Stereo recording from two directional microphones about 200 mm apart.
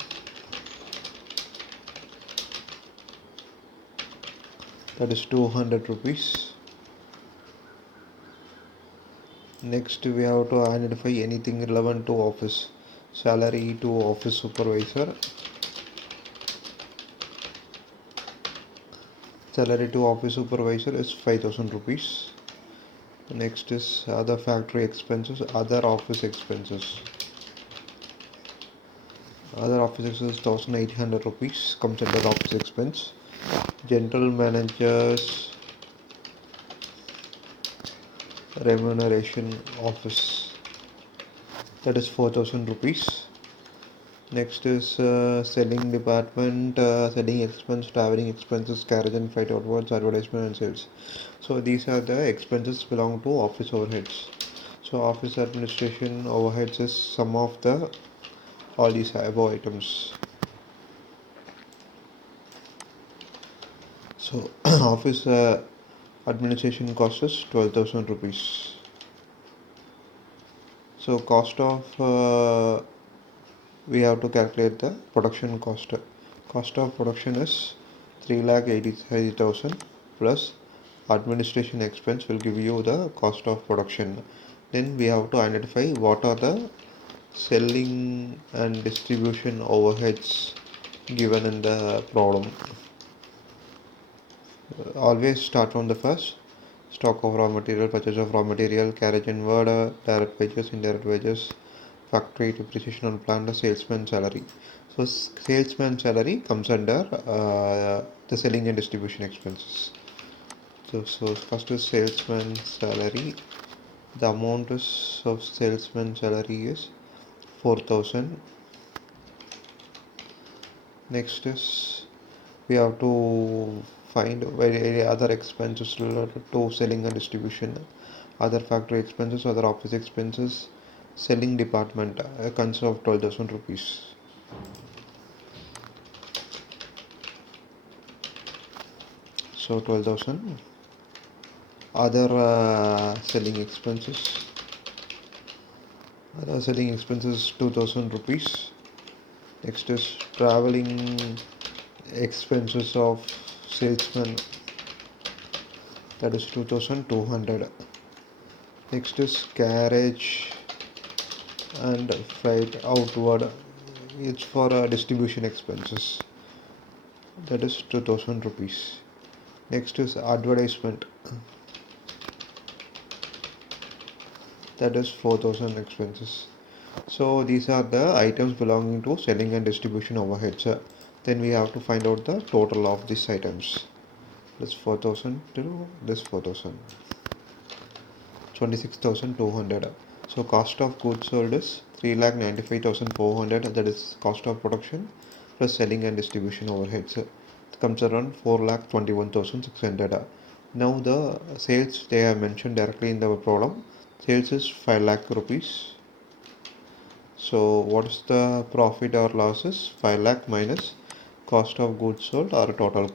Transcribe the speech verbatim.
that is two hundred rupees. Next we have to identify anything relevant to office. Salary to office supervisor. Salary to office supervisor is five thousand rupees. Next is other factory expenses, other office expenses. Other office expenses is one thousand eight hundred rupees, comes under office expense. General managers remuneration office, that is four thousand rupees. Next is uh, selling department, uh, selling expense, traveling expenses, carriage and flight outwards, advertisement and sales. So these are the expenses belong to office overheads. So office administration overheads is some of the all these above items. So office uh, administration cost is twelve thousand rupees. So cost of uh, we have to calculate the production cost. Cost of production is three lakh eighty-three thousand plus administration expense will give you the cost of production. Then we have to identify what are the selling and distribution overheads given in the problem. Always start from the first. Stock of raw material, purchase of raw material, carriage and word, direct wages, indirect wages, factory depreciation on plant, salesman salary. So salesman salary comes under uh, the selling and distribution expenses. So, so first is salesman salary. The amount is of salesman salary is four thousand. Next is we have to find any other expenses related to selling and distribution, other factory expenses, other office expenses. Selling department uh, consists of twelve thousand rupees. So twelve thousand. Other uh, selling expenses. Other selling expenses two thousand rupees. Next is traveling expenses of salesman, that is two thousand two hundred. Next is carriage and freight outward, it's for uh, distribution expenses, that is two thousand rupees. Next is advertisement, that is four thousand expenses. So these are the items belonging to selling and distribution overheads. Then we have to find out the total of these items. This four thousand to this four thousand, twenty-six thousand two hundred. So cost of goods sold is three lakh ninety-five thousand four hundred, that is cost of production plus selling and distribution overheads. It comes around four lakh twenty-one thousand six hundred. Now the sales they have mentioned directly in the problem. Sales is five lakh rupees. So what is the profit or loss is five lakh minus cost of goods sold or total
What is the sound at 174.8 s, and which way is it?
Speech, 40° left (ahead or behind).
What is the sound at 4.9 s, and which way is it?
Speech, 40° left (ahead or behind).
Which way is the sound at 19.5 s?
40° left (ahead or behind).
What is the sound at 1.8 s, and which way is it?
Typewriter, 30° right (ahead or behind).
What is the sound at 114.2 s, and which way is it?
Speech, 45° left (ahead or behind).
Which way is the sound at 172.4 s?
25° right (ahead or behind).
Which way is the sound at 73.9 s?
40° left (ahead or behind).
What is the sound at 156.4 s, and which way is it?
Speech, 40° left (ahead or behind).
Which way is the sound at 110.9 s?
40° left (ahead or behind).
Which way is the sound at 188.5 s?
45° left (ahead or behind).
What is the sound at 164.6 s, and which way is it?
Speech, 40° left (ahead or behind).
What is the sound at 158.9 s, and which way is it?
Speech, 40° left (ahead or behind).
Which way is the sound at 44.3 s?
40° left (ahead or behind).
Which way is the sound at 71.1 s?
40° left (ahead or behind).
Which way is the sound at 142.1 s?
40° left (ahead or behind).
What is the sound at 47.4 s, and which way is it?
Speech, 40° left (ahead or behind).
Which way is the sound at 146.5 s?
40° left (ahead or behind).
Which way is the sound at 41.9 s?
40° left (ahead or behind).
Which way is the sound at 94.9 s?
45° left (ahead or behind).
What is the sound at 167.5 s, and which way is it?
Speech, 40° left (ahead or behind).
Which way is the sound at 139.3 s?
40° left (ahead or behind).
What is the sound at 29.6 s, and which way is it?
Speech, 40° left (ahead or behind).